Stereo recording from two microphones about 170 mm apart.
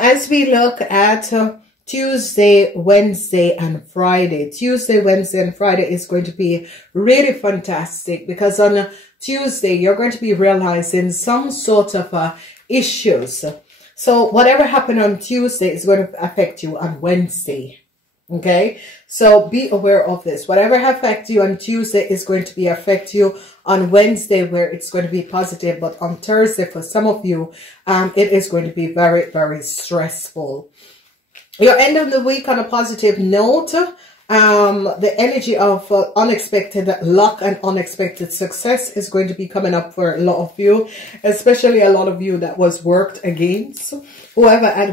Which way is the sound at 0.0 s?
50° left (ahead or behind).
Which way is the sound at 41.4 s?
50° left (ahead or behind).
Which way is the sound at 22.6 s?
35° left (ahead or behind).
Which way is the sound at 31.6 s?
35° left (ahead or behind).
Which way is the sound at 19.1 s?
45° left (ahead or behind).